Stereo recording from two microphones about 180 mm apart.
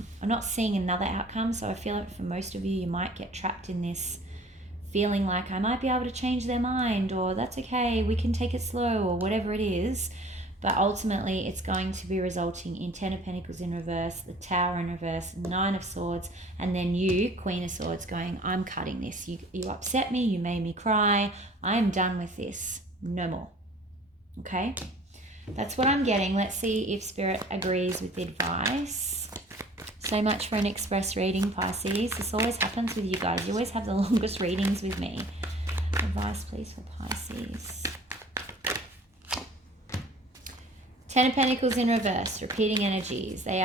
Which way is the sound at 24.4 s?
45° right (ahead or behind).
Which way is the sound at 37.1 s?
20° right (ahead or behind).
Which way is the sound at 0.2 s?
40° right (ahead or behind).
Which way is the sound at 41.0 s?
40° right (ahead or behind).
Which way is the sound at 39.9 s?
15° left (ahead or behind).